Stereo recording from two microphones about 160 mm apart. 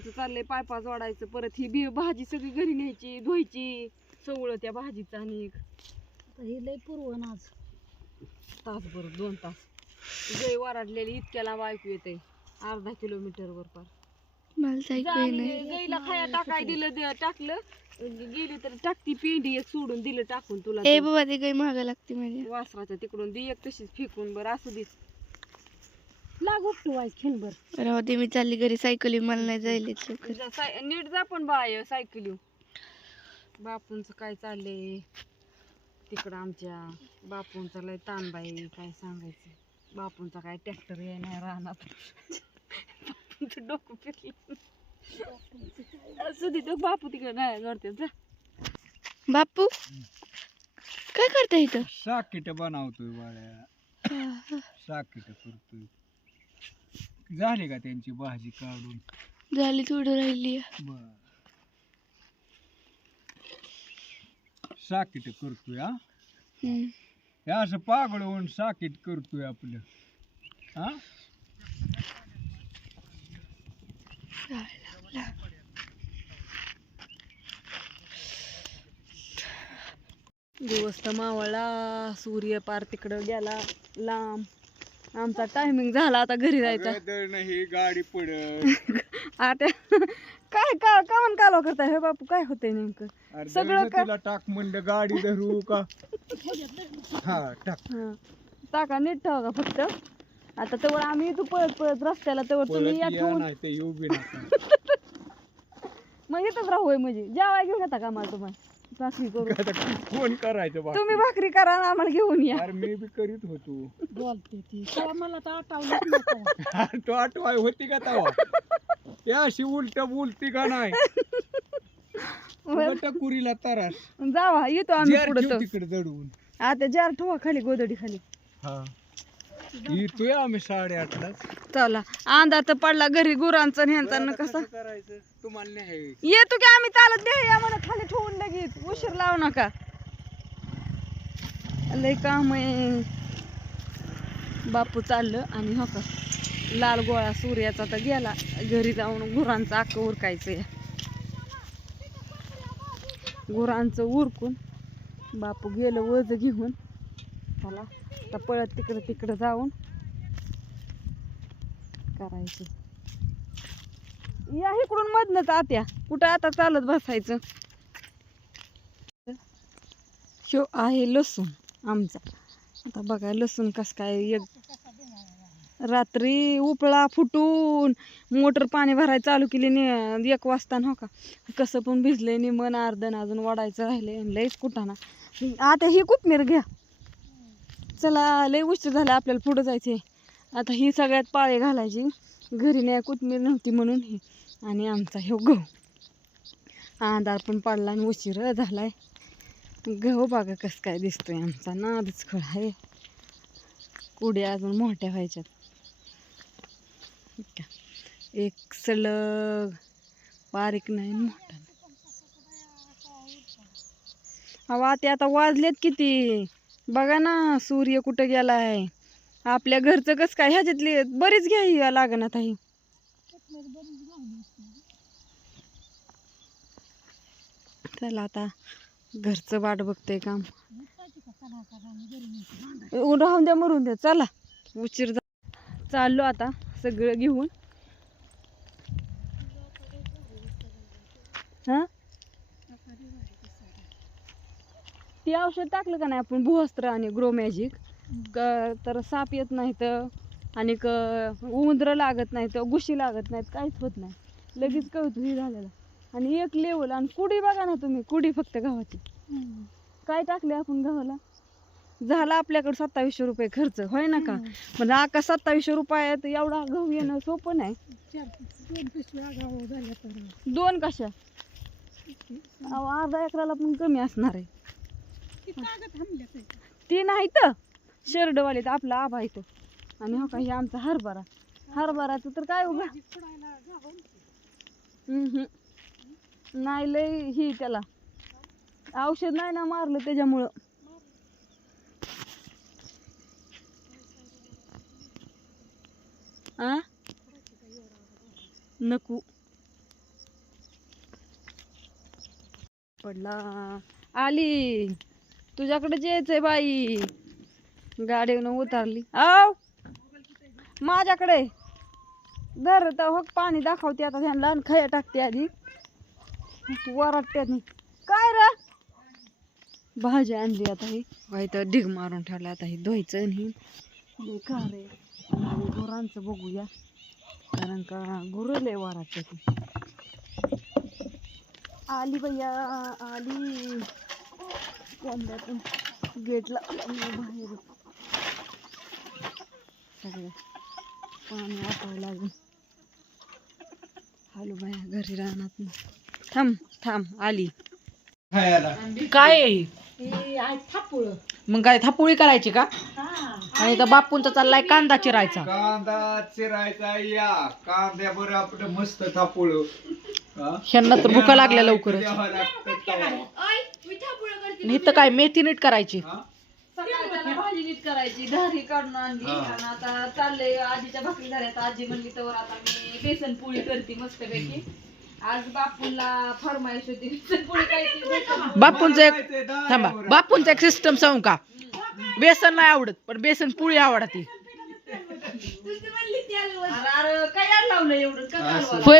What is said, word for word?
चाललंय पायपा जोडायचं, परत ही बी भाजी सगळी घरी न्यायची, धुवायची सवळ त्या भाजीचा. आणि हे लय पुरवण आज तासभर दोन तास जय वराडलेली इतक्या लांब ऐकू येते, अर्धा किलोमीटर वर पार. गाईला खाया टाकाय दिलं, टाकलं गेली तर टाकती पेंडी एक सोडून दिलं टाकून. तुला ए बाबा ते गाय महाग लागते म्हणजे वासराच्या तिकडून दी एक तशीच फेकून. बरं असू दे लाग उपटू वाईस खेनभर राहू दे. मी चालली घरी सायकली, मला नाही जायले नीट जा पण बाय सायकली. बापूंचं काय चाललंय तिकडं, आमच्या बापूंचा लय ताण बाई, काय सांगायचं. बापूंचा काय ट्रॅक्टर आहे नाही राहणार, डोकं फिरलं. असू दे तो बापू तिकडे नाही करते. जा बापू काय करताय इथं? साकीट बनवतोय बाळ्या, साकीट करतोय. झाली का त्यांची भाजी काढून? झाली, थोडं राहिली. बर साकीट करतोय. हा हे असं पागळ होऊन साकीट करतोय आपलं. हा दिवस तर मावळला, सूर्य पार तिकडं गेला लांब. आमचा टायमिंग झाला आता घरी जायचा. नाही गाडी पडत आता काय का कामन कालवा करताय हे बापू? काय होतंय नेमकं सगळं? का टाक म्हणलं गाडी धरू का? हा टाक टाका, नीट ठेवा का फक्त. आता तेवढं आम्ही इथं पळत पळत रस्त्याला, तेवढं तुम्ही या ठेवून मग इथंच राहू. म्हणजे जेवाय घेऊन येता का मला? तुम्हाला भाकरी करू कोण करायचं? तुम्ही भाकरी करा, आम्हाला घेऊन या. मी बी करीत होतो. बोलते ती मला तर आठवलं. तो आठवाय होती का तेव्हा? ते अशी उलट बोलती का नाही? कुरीला तरास जावा येतो आम्ही पुढे तिकडे जडवून. आता जार ठेवा खाली, गोदडी खाली. हा येतोय आम्ही साडेआठ ला. चला अंधार तर पडला घरी गुरांचा ह्यांचा न कसा करायचं तुम्हाला नाही. येतो की आम्ही चालत नाही, आम्हाला खाली ठेवून लगेच. उशीर लावू नका, लय काम आहे. बापू चाललं आणि हो का लाल गोळा सूर्याचा तर गेला. घरी जाऊन गुरांचं अक्क उरकायचं. गुरांचं उरकून बापू गेलं वज घेऊन. चला आता पळत तिकडं तिकडं जाऊन करायचं. या इकडून मधनच आत्या कुठं आता चालत बसायचं. शो आहे लसूण आमचा. आता बघा लसूण कस काय एक रात्री उपळा फुटून मोटर पाणी भरायला चालू केली ने एक वाजता. हो का कसं पण भिजलंय नि मन अर्धन अजून वाढायचं राहिले. लयच कुठाना. आता ही कोथमीर घ्या. चला लय उशीर झाला, आपल्याला पुढं जायचंय. आता ही सगळ्यात पाळे घालायची. घरी नाही कोथमीर नव्हती म्हणून ही. आणि आमचा हे गहू अंधार पण पडला आणि उशीर झालाय. गहू बघा कस काय दिसतोय. आमचा नादच खळ आहे. कुड्या अजून मोठ्या व्हायच्यात. एक सलग बारीक नाही मोठा. अहो ते आता वाजलेत किती बघा ना, सूर्य कुठं गेलाय. आपल्या घरचं कस काय ह्याच्यातली बरीच घ्यायला लागणार आहे. चला आता घरचं वाट बघतोय काम. राहून द्या मरून द्या. चला उशीर चाललो आता सगळं घेऊन. हा ती औषध टाकलं का नाही आपण भूवस्त्र आणि ग्रो मॅजिक तर साप येत नाही तर आणि उंदरं लागत नाही तर गुशी लागत नाहीत, काहीच होत नाही. लगेच कळतो हे झालेलं. आणि एक लेवल आणि कुडी बघा ना तुम्ही, कुडी फक्त गव्हाची. काय टाकले आपण गव्हाला? झाला आपल्याकडे सत्तावीसशे रुपये खर्च होय ना का. म्हणजे आका सत्तावीसशे रुपयात एवढा गहू येणं सोपं नाही. दोन कशा अर्धा एकराला पण कमी असणार आहे. ती नाही तर शेरडवाले तर आपला आबा इथं. आणि हो का हे आमचा हरभरा. हरभराचं तर काय उभा नाही लय ही त्याला औषध नाही ना मारलं त्याच्यामुळं. आ नको पडला. आली तुझ्याकडे यायचंय बाई. गाडीनं उतारली. आव माझ्याकडे धर तर हो पाणी दाखवते आता ह्यांना आणि खया टाकते आधी वरटते. काय र भाजी आणली आता ही व्हायचं ढीग मारून ठेवला. आता ही धुवायचं आणि का रे गुरांचं बघूया कारण का गुरं लय वरटते ती. आली भैया आली. कोंबड्यातून गेट लावलं बाहेर सगळं पाणी वाटावं लागून. आलो बाया घरी राहणार. थांब थांब आली. काय थापुळ मग काय थापुळी करायची का? आणि तर बापूंचा चाललाय कांदा चिरायचा. कांदा चिरायचा या कांद्या बरं आपलं मस्त थापुळ. ह्यांना तर भुका लागल्या लवकर. इथं काय मेथी नीट करायची. भाजी नीट करायची. घरी काढून आणली आणि आता चाललंय आजीच्या भाकरी झाल्यात. आजी म्हणली तर आता मी बेसन पोळी करते मस्त पैकी. आज बापूंला फरमाईश होती बेसन पोळी करायची. बापूंचं एक थांबा बापूंचं एक सिस्टम सांगू का. बेसन नाही आवडत पण बेसन पोळी आवडते. काय लावलं एवढं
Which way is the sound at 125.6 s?
55° right (ahead or behind).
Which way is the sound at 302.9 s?
15° left (ahead or behind).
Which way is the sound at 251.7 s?
Centre (ahead or behind).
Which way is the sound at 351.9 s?
30° left (ahead or behind).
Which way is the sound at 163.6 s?
5° left (ahead or behind).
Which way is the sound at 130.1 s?
75° left (ahead or behind).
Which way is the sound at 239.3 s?
20° right (ahead or behind).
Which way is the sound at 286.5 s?
5° left (ahead or behind).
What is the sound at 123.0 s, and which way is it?
Speech, 45° right (ahead or behind).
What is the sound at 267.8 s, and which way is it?
Speech, 75° left (ahead or behind).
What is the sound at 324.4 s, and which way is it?
Speech, 10° right (ahead or behind).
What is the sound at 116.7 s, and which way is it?
Speech, centre (ahead or behind).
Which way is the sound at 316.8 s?
15° left (ahead or behind).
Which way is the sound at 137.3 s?
15° left (ahead or behind).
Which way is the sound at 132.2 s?
Centre (ahead or behind).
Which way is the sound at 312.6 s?
15° left (ahead or behind).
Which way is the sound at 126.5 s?
15° left (ahead or behind).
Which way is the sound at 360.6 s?
15° right (ahead or behind).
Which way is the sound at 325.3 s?
5° left (ahead or behind).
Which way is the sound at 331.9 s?
20° left (ahead or behind).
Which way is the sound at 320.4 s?
5° left (ahead or behind).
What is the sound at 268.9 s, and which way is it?
Speech, 60° left (ahead or behind).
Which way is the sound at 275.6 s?
90° left.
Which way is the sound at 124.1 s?
10° left (ahead or behind).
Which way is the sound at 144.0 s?
Centre (ahead or behind).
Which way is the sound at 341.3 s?
10° left (ahead or behind).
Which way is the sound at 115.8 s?
10° left (ahead or behind).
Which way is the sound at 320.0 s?
5° left (ahead or behind).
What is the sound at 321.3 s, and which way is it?
Speech, 10° right (ahead or behind).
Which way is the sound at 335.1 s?
15° left (ahead or behind).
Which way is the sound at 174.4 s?
50° left (ahead or behind).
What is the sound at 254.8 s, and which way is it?
Speech, centre (ahead or behind).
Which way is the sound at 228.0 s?
5° left (ahead or behind).